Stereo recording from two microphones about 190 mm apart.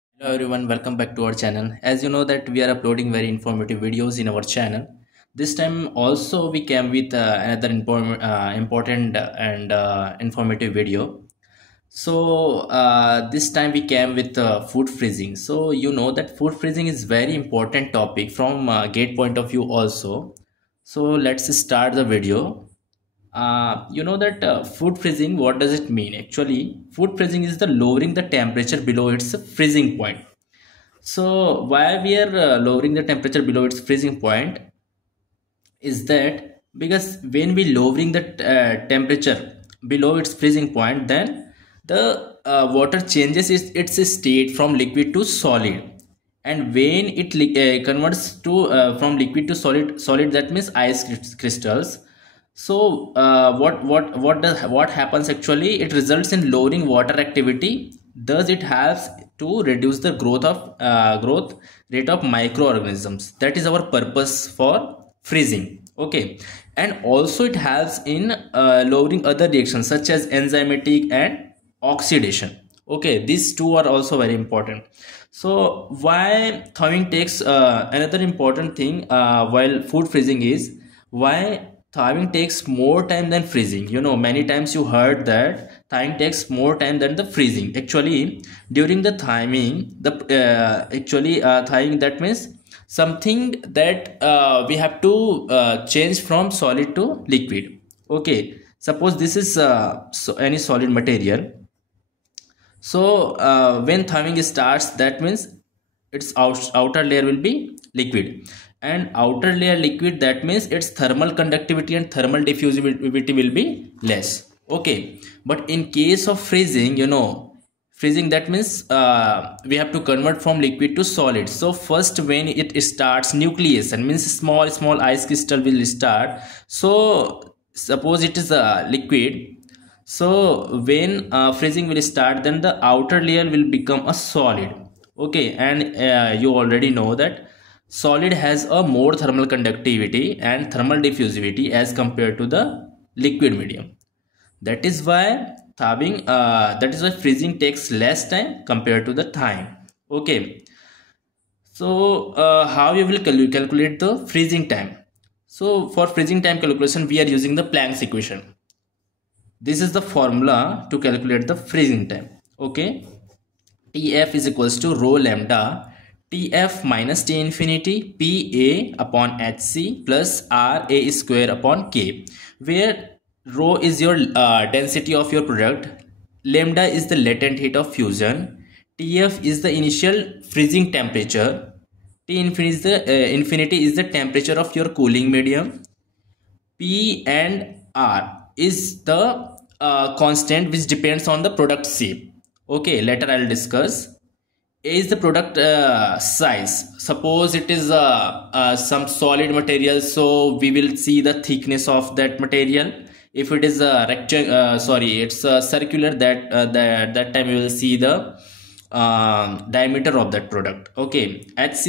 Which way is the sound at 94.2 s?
45° left (ahead or behind).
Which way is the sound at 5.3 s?
55° left (ahead or behind).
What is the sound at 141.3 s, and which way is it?
Speech, 60° left (ahead or behind).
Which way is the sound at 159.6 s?
55° left (ahead or behind).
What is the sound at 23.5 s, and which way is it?
Speech, 65° left (ahead or behind).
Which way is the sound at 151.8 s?
55° left (ahead or behind).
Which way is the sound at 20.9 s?
60° left (ahead or behind).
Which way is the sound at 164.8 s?
55° left (ahead or behind).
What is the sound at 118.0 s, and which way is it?
Speech, 60° left (ahead or behind).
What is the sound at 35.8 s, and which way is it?
Speech, 60° left (ahead or behind).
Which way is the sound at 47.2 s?
60° left (ahead or behind).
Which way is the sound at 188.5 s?
55° left (ahead or behind).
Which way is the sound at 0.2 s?
45° left (ahead or behind).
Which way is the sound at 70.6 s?
65° left (ahead or behind).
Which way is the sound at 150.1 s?
55° left (ahead or behind).